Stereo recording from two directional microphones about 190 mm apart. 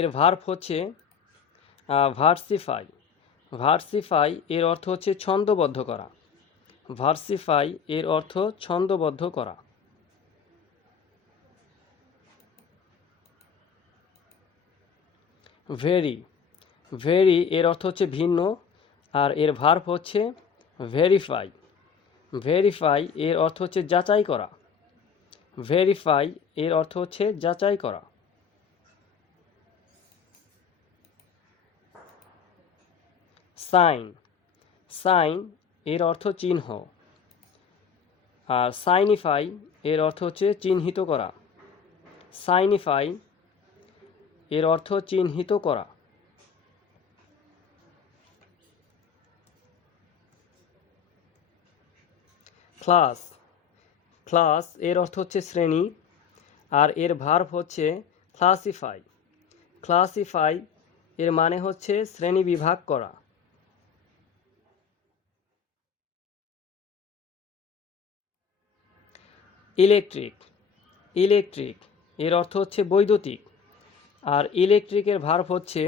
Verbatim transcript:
এর ভার্ব হচ্ছে ভার্সিফাই। ভার্সিফাই এর অর্থ হচ্ছে ছন্দবদ্ধ করা। ভার্সিফাই এর অর্থ ছন্দবদ্ধ করা। ভেরি। ভেরি এর অর্থ হচ্ছে ভিন্ন, আর এর ভার্ব হচ্ছে ভেরিফাই। ভেরিফাই এর অর্থ হচ্ছে যাচাই করা। ভেরিফাই এর অর্থ হচ্ছে যাচাই করা। সাইন। সাইন এর অর্থ চিহ্ন, আর সাইনিফাই এর অর্থ হচ্ছে চিহ্নিত করা। সাইনিফাই এর অর্থ চিহ্নিত করা। ক্লাস। ক্লাস এর অর্থ হচ্ছে শ্রেণী, আর এর ভার্ব হচ্ছে ক্লাসিফাই। ক্লাসিফাই এর মানে হচ্ছে শ্রেণী বিভাগ করা। ইলেকট্রিক। ইলেকট্রিক এর অর্থ হচ্ছে বৈদ্যুতিক, আর ইলেকট্রিকের ভার্ব হচ্ছে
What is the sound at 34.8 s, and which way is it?
Speech, 30° left (ahead or behind).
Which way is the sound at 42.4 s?
30° left (ahead or behind).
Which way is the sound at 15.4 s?
25° left (ahead or behind).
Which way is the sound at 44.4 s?
30° left (ahead or behind).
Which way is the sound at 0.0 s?
30° left (ahead or behind).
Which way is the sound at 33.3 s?
30° left (ahead or behind).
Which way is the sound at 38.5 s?
30° left (ahead or behind).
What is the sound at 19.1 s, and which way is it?
Speech, 30° left (ahead or behind).